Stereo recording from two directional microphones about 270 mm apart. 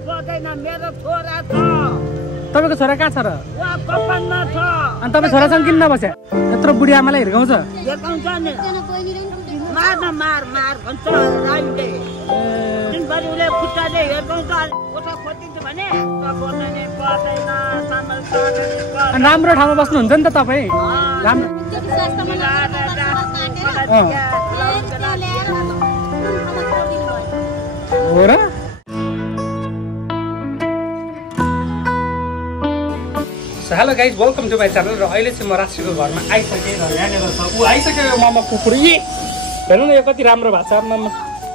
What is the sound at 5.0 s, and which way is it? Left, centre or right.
A man's voice, centre.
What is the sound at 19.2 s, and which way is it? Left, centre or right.
A man's voice, centre.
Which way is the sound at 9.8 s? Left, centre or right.
Centre.